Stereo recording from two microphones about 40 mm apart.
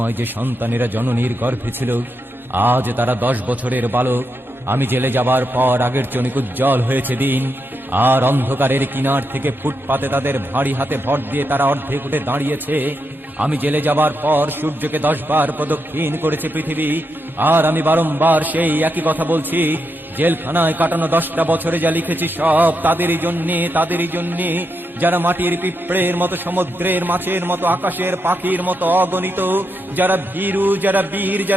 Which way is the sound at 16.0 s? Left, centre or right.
Right.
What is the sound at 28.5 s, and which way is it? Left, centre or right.
Music, right.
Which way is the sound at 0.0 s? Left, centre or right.
Right.